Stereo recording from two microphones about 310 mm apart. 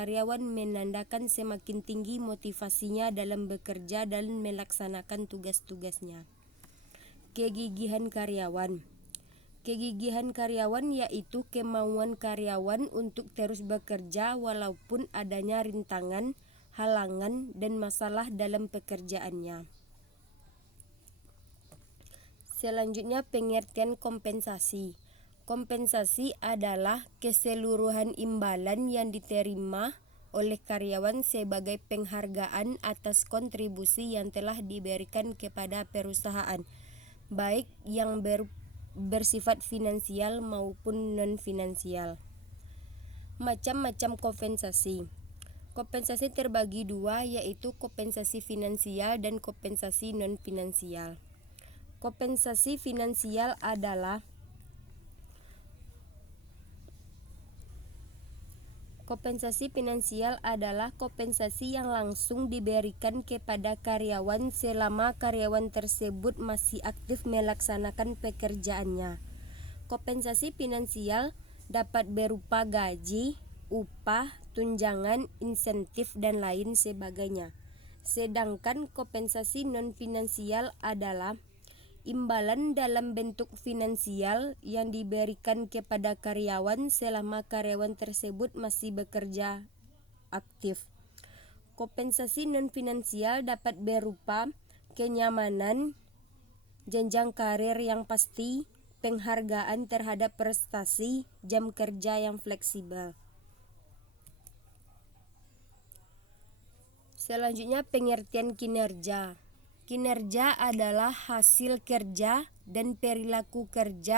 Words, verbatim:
karyawan menandakan semakin tinggi motivasinya dalam bekerja dan melaksanakan tugas-tugasnya. Kegigihan karyawan. Kegigihan karyawan yaitu kemauan karyawan untuk terus bekerja walaupun adanya rintangan, halangan, dan masalah dalam pekerjaannya. Selanjutnya, pengertian kompensasi. Kompensasi adalah keseluruhan imbalan yang diterima oleh karyawan sebagai penghargaan atas kontribusi yang telah diberikan kepada perusahaan, baik yang ber, bersifat finansial maupun non-finansial. Macam-macam kompensasi. Kompensasi terbagi dua, yaitu kompensasi finansial dan kompensasi non-finansial. Kompensasi finansial adalah Kompensasi finansial adalah kompensasi yang langsung diberikan kepada karyawan selama karyawan tersebut masih aktif melaksanakan pekerjaannya. Kompensasi finansial dapat berupa gaji, upah, tunjangan, insentif, dan lain sebagainya. Sedangkan kompensasi non-finansial adalah imbalan dalam bentuk finansial yang diberikan kepada karyawan selama karyawan tersebut masih bekerja aktif. Kompensasi non-finansial dapat berupa kenyamanan, jenjang karir yang pasti, penghargaan terhadap prestasi, jam kerja yang fleksibel. Selanjutnya, pengertian kinerja. Kinerja adalah hasil kerja dan perilaku kerja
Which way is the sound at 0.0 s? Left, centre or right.
Centre.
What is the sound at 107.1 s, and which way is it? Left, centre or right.
A woman's voice, centre.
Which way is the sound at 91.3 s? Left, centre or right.
Centre.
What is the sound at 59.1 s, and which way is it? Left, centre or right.
A woman's voice, centre.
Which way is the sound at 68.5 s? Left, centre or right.
Centre.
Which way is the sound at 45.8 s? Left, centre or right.
Centre.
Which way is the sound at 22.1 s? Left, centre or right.
Centre.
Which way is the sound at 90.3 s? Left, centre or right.
Centre.